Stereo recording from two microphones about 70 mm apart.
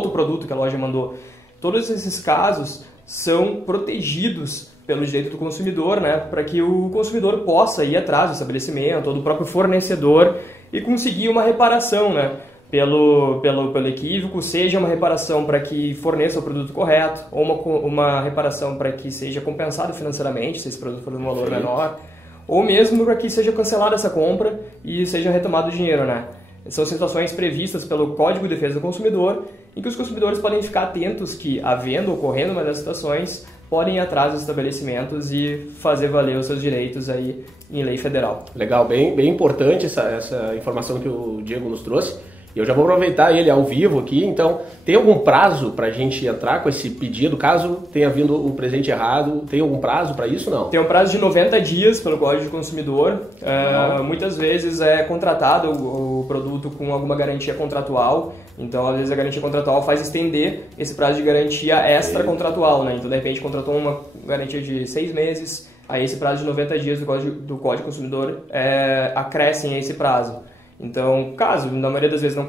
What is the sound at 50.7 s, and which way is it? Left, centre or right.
Speech, left.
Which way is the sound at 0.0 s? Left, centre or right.
Left.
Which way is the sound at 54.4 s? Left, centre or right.
Left.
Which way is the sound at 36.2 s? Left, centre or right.
Left.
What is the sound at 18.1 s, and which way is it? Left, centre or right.
Speech, left.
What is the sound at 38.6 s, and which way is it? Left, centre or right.
Speech, right.